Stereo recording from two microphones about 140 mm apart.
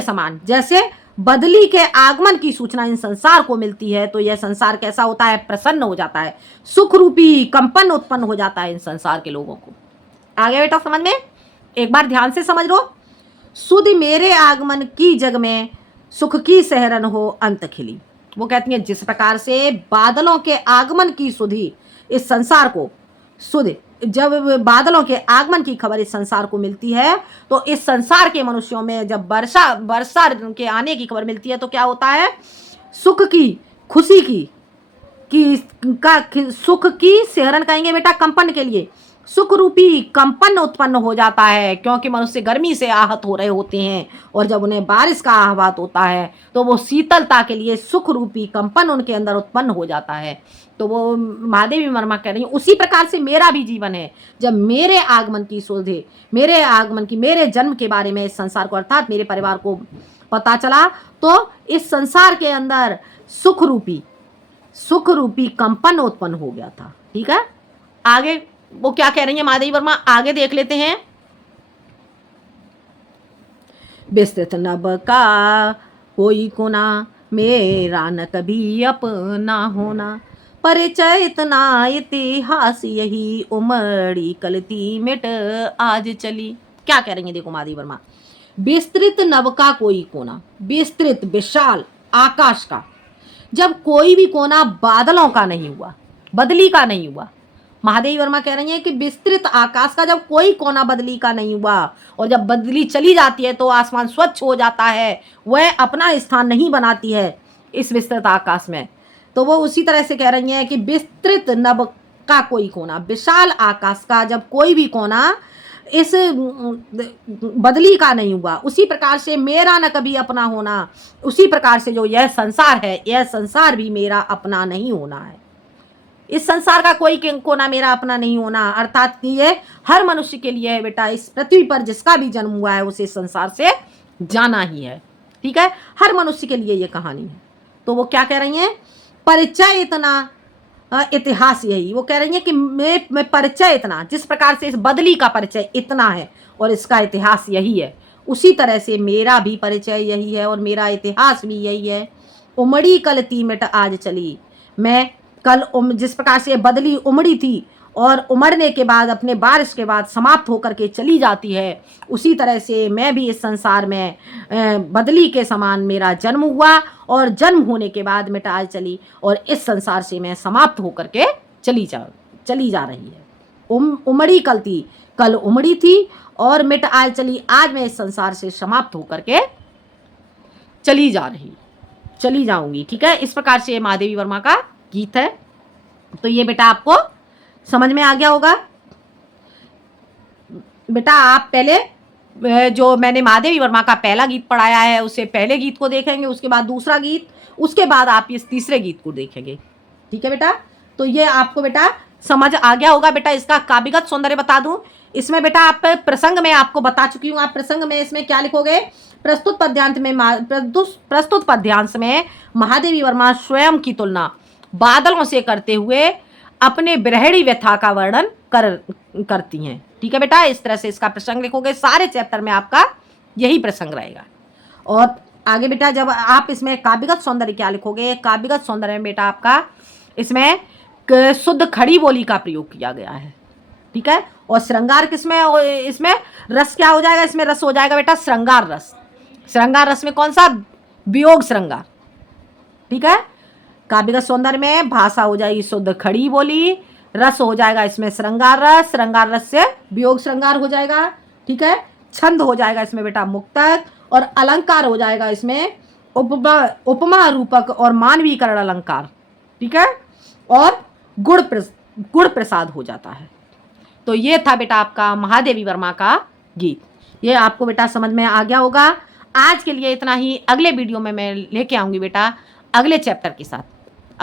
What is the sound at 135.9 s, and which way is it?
A woman's voice, 20° right (ahead or behind).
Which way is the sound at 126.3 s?
15° right (ahead or behind).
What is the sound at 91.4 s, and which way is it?
A woman's voice, 35° right (ahead or behind).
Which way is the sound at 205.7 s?
10° right (ahead or behind).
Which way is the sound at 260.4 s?
30° right (ahead or behind).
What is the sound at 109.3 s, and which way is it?
Speech, 25° right (ahead or behind).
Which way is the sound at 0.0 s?
15° right (ahead or behind).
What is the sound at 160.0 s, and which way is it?
A woman's voice, 15° right (ahead or behind).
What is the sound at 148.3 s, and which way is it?
A woman's voice, 25° right (ahead or behind).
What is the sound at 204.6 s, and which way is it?
Speech, 15° right (ahead or behind).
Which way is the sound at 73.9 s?
25° right (ahead or behind).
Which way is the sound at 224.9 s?
25° right (ahead or behind).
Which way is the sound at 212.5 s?
20° right (ahead or behind).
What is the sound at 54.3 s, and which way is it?
A woman's voice, 30° right (ahead or behind).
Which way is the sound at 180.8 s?
5° right (ahead or behind).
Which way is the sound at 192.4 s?
5° right (ahead or behind).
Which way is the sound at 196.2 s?
30° right (ahead or behind).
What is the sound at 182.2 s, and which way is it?
A woman's voice, 15° right (ahead or behind).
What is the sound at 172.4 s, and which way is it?
A woman's voice, 15° right (ahead or behind).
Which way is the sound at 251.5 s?
25° right (ahead or behind).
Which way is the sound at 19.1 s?
25° right (ahead or behind).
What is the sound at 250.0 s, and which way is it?
Speech, 30° right (ahead or behind).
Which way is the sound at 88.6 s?
40° right (ahead or behind).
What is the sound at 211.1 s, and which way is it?
Speech, 15° right (ahead or behind).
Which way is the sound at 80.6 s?
20° right (ahead or behind).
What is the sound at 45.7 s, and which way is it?
Speech, 15° right (ahead or behind).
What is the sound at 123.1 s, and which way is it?
A woman's voice, 25° right (ahead or behind).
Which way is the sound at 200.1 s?
20° right (ahead or behind).